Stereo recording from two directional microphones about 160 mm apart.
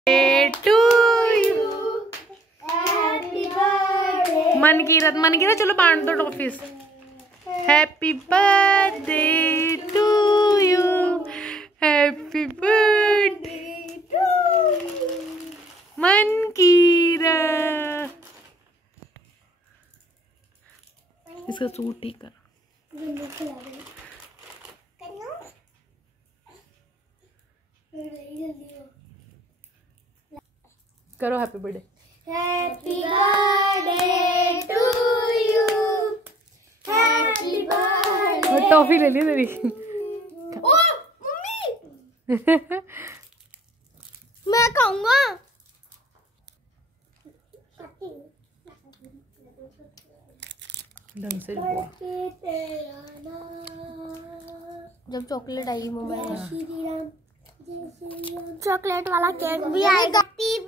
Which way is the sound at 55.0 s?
25° left (ahead or behind).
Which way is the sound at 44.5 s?
20° left (ahead or behind).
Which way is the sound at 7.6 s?
5° left (ahead or behind).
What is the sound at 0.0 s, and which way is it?
Hands, 5° left (ahead or behind).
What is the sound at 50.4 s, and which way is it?
Crumpling, 90° right.